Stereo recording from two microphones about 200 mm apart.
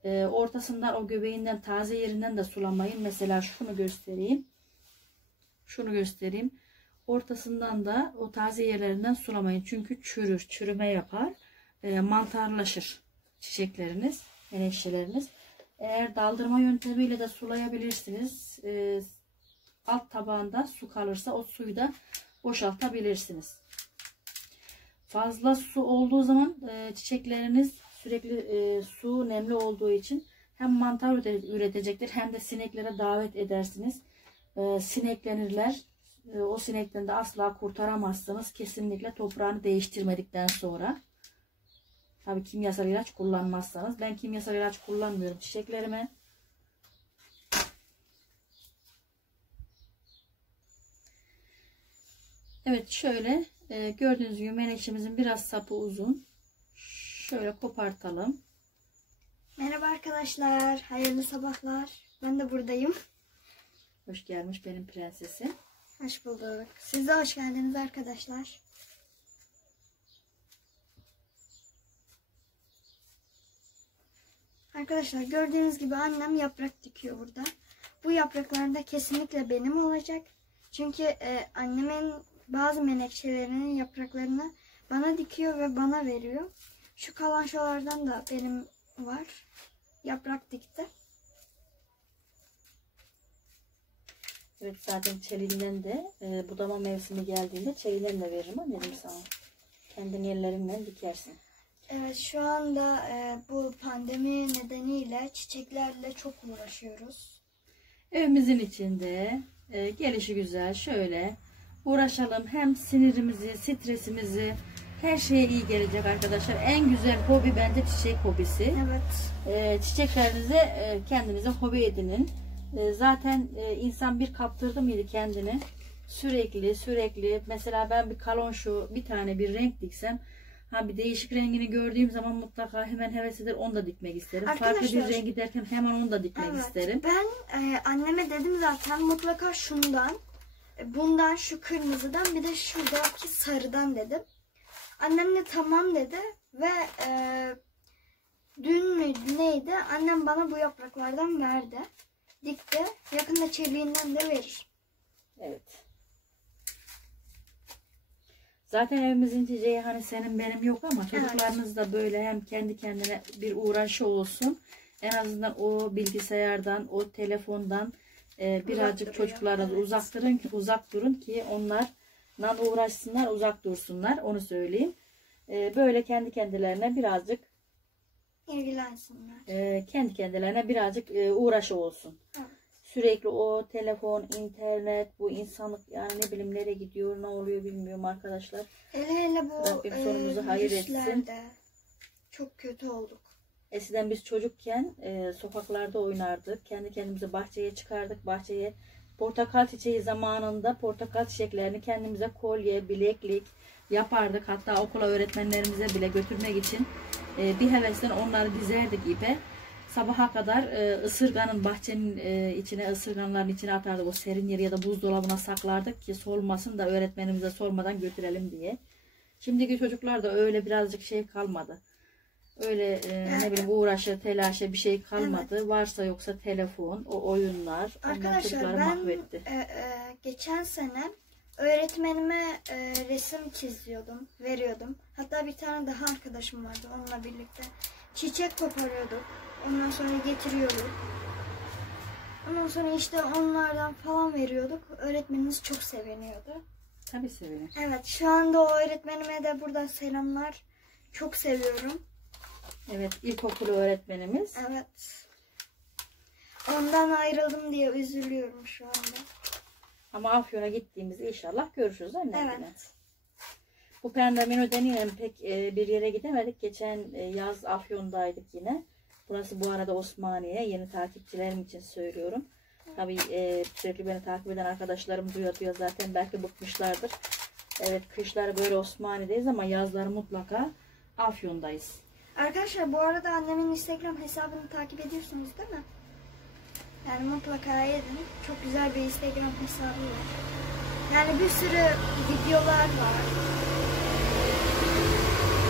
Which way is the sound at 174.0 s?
50° right (ahead or behind).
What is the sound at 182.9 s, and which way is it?
Speech, 35° right (ahead or behind).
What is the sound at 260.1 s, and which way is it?
A woman's voice, 35° right (ahead or behind).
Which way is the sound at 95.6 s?
25° right (ahead or behind).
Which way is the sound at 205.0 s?
50° right (ahead or behind).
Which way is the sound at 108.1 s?
50° right (ahead or behind).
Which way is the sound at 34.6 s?
40° right (ahead or behind).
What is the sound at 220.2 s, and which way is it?
Speech, 45° right (ahead or behind).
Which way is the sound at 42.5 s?
40° right (ahead or behind).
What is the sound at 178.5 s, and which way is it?
A woman's voice, 50° left (ahead or behind).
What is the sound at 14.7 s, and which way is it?
Speech, 35° right (ahead or behind).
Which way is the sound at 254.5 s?
50° left (ahead or behind).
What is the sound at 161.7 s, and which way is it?
Speech, 50° right (ahead or behind).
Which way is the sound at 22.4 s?
40° right (ahead or behind).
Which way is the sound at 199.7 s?
30° right (ahead or behind).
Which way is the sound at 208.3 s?
50° right (ahead or behind).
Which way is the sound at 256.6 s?
50° left (ahead or behind).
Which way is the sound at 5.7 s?
55° right (ahead or behind).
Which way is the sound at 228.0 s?
50° left (ahead or behind).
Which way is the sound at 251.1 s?
50° left (ahead or behind).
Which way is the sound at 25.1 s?
40° right (ahead or behind).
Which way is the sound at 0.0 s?
45° right (ahead or behind).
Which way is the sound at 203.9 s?
50° right (ahead or behind).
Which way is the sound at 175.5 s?
35° right (ahead or behind).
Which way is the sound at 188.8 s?
50° left (ahead or behind).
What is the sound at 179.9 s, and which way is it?
Speech, 35° right (ahead or behind).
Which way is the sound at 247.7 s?
50° left (ahead or behind).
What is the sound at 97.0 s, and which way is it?
Speech, 10° right (ahead or behind).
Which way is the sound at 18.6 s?
40° right (ahead or behind).